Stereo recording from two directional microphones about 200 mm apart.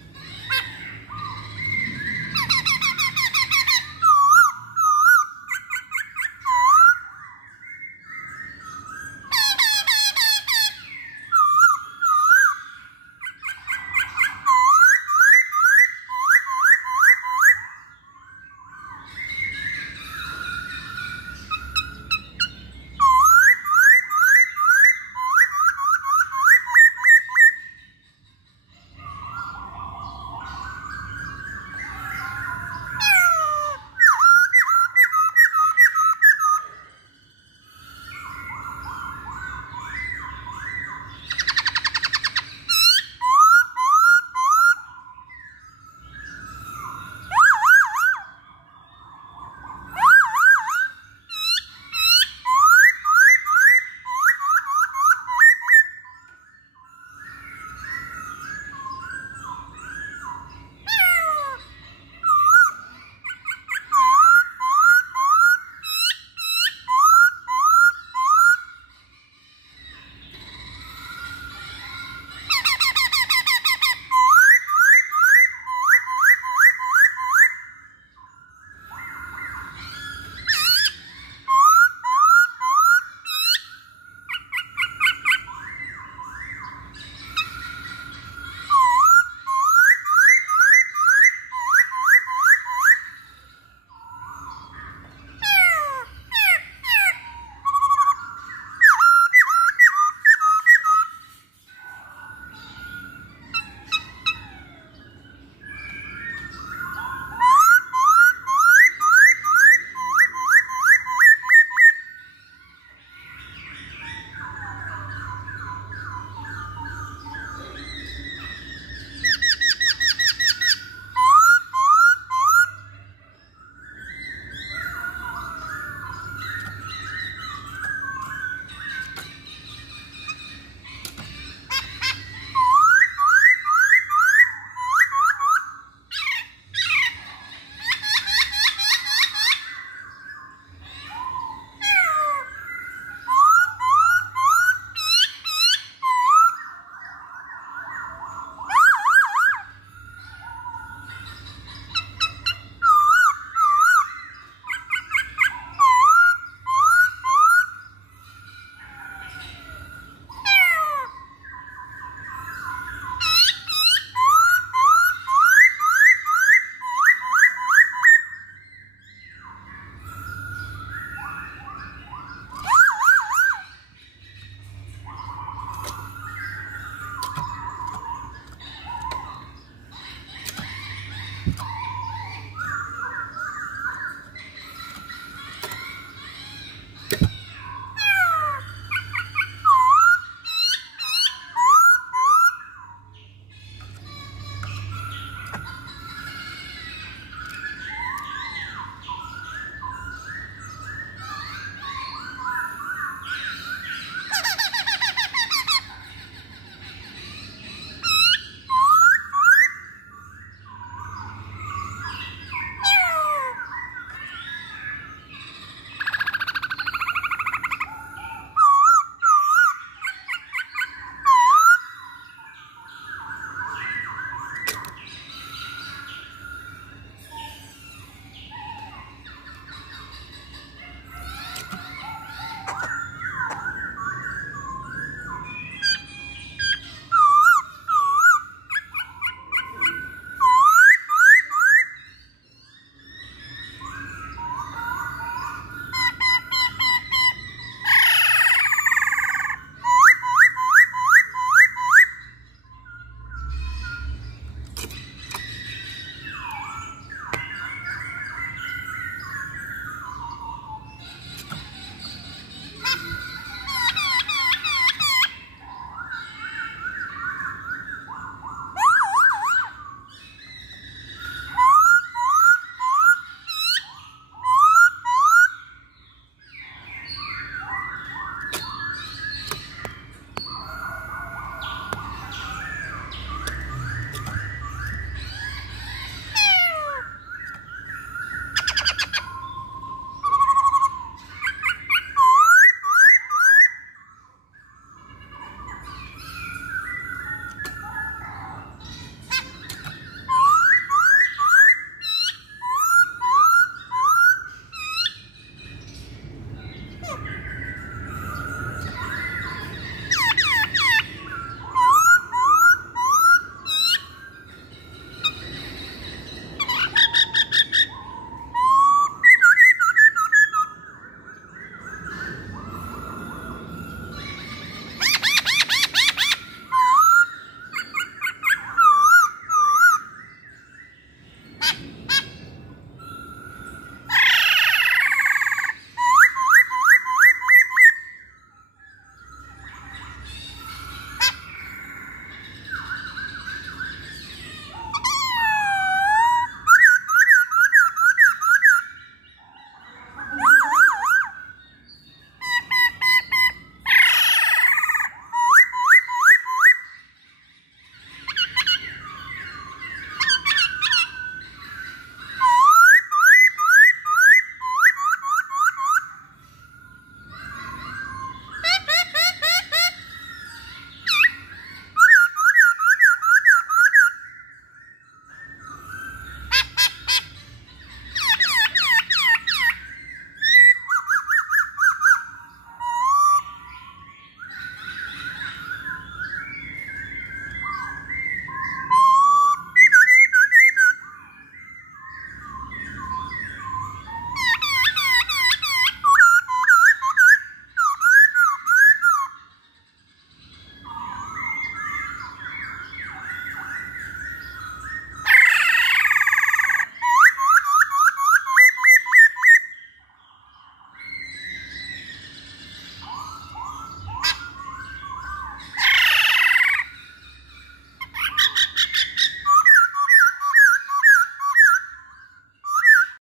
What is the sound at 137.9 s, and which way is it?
Baby laughter, 15° right (ahead or behind).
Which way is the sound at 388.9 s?
Centre (ahead or behind).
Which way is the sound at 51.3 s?
Centre (ahead or behind).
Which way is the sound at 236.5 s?
5° right (ahead or behind).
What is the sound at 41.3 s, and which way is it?
Bird, 20° right (ahead or behind).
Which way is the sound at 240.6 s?
Centre (ahead or behind).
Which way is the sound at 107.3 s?
Centre (ahead or behind).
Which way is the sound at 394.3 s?
Centre (ahead or behind).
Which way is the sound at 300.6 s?
20° left (ahead or behind).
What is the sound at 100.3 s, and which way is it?
Whistle, 5° right (ahead or behind).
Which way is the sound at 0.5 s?
15° right (ahead or behind).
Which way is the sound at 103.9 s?
Centre (ahead or behind).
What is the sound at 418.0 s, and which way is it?
Bird, 20° right (ahead or behind).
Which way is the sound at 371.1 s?
5° left (ahead or behind).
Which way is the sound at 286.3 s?
20° left (ahead or behind).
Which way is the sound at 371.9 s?
Centre (ahead or behind).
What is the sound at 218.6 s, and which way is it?
Dog, 5° right (ahead or behind).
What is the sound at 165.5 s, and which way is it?
Whistle, centre (ahead or behind).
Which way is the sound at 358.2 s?
10° right (ahead or behind).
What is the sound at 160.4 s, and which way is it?
Cat, 5° left (ahead or behind).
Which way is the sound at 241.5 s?
10° right (ahead or behind).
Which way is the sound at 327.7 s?
10° right (ahead or behind).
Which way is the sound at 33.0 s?
20° right (ahead or behind).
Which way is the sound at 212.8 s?
20° left (ahead or behind).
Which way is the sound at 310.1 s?
15° left (ahead or behind).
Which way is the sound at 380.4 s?
15° right (ahead or behind).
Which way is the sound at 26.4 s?
15° right (ahead or behind).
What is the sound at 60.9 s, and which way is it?
Cat, 20° right (ahead or behind).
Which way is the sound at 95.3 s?
20° right (ahead or behind).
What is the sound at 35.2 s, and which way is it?
Whistle, 15° right (ahead or behind).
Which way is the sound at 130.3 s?
35° right (ahead or behind).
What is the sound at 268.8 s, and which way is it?
Emergency vehicle, 15° left (ahead or behind).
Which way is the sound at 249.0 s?
10° right (ahead or behind).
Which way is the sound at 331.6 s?
15° left (ahead or behind).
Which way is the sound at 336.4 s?
10° right (ahead or behind).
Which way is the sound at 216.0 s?
5° left (ahead or behind).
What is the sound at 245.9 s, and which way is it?
Fowl, 10° left (ahead or behind).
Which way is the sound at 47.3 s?
5° right (ahead or behind).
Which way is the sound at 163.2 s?
5° left (ahead or behind).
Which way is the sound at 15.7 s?
20° right (ahead or behind).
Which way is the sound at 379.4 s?
10° right (ahead or behind).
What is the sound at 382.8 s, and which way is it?
Music, 15° right (ahead or behind).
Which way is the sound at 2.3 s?
20° right (ahead or behind).